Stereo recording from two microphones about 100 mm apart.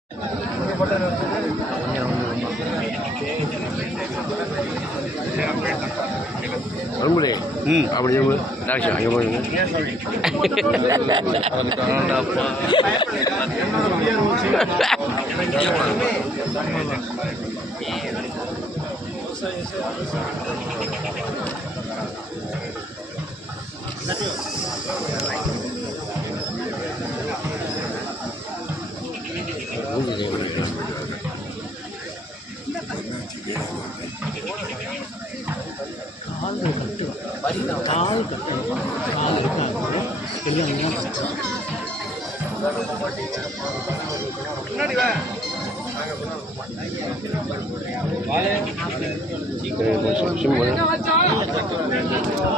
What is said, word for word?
வரும்போதே ம் அப்படி டாக்டர் அங்கே போடுங்க கால் கட்டு கால் இருக்காது எல்லாம்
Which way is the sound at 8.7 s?
15° left (ahead or behind).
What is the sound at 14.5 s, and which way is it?
Speech, 5° left (ahead or behind).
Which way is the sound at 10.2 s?
Centre (ahead or behind).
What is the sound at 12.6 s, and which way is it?
Speech, 50° left (ahead or behind).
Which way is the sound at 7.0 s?
40° left (ahead or behind).